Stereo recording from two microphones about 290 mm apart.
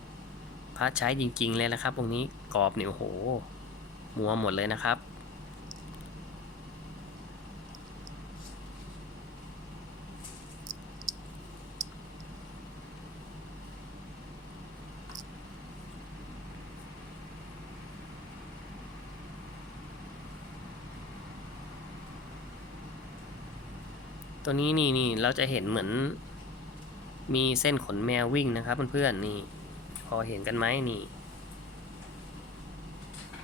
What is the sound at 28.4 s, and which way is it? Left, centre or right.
Speech, left.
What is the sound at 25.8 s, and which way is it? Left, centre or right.
Speech, left.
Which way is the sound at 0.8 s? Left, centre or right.
Centre.